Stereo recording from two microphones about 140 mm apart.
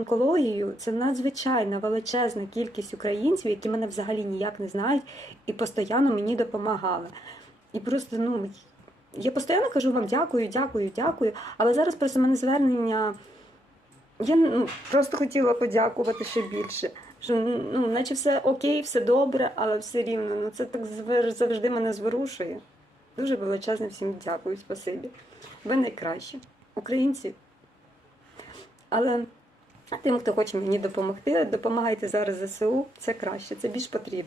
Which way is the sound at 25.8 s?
25° left (ahead or behind).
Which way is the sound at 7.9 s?
25° left (ahead or behind).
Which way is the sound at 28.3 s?
25° left (ahead or behind).